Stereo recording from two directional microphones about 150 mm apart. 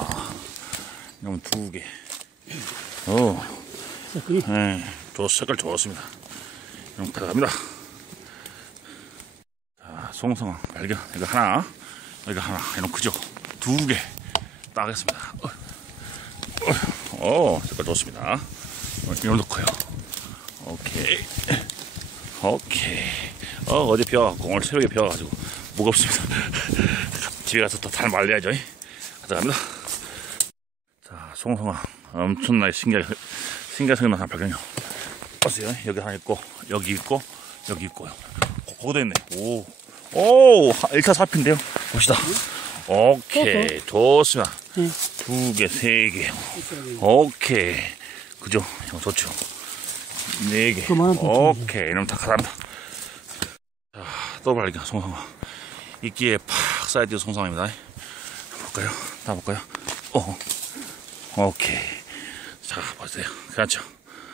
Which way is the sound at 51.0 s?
30° left (ahead or behind).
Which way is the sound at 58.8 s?
5° left (ahead or behind).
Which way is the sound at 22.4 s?
20° left (ahead or behind).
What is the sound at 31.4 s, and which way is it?
Speech, 10° right (ahead or behind).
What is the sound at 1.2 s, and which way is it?
Speech, 10° left (ahead or behind).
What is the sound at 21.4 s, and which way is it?
Pig, 35° left (ahead or behind).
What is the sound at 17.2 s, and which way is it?
Speech, centre (ahead or behind).